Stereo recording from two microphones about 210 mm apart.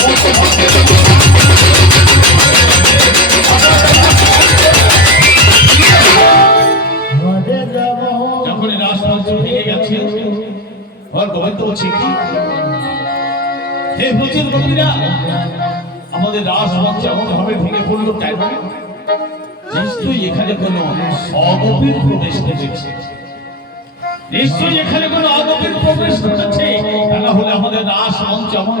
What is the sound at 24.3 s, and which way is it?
Speech, 45° left (ahead or behind).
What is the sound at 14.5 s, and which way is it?
Speech, 45° left (ahead or behind).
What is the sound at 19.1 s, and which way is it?
Music, 45° left (ahead or behind).